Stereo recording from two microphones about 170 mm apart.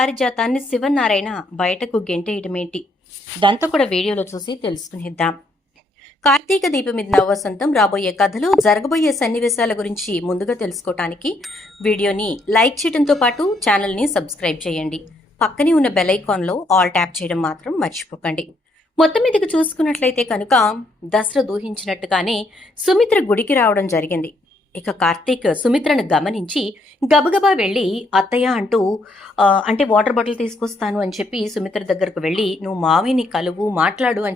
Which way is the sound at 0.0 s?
5° left (ahead or behind).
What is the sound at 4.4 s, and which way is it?
A woman's voice, 25° left (ahead or behind).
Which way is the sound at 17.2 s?
Centre (ahead or behind).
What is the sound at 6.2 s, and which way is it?
A woman's voice, centre (ahead or behind).